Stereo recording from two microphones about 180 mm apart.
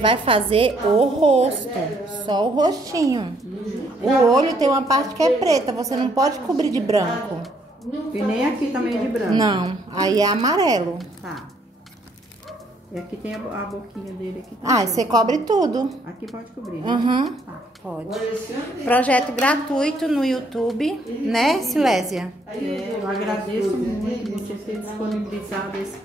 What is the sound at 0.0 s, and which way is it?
A woman's voice, 30° right (ahead or behind).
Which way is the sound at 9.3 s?
25° right (ahead or behind).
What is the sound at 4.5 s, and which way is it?
A woman's voice, 20° right (ahead or behind).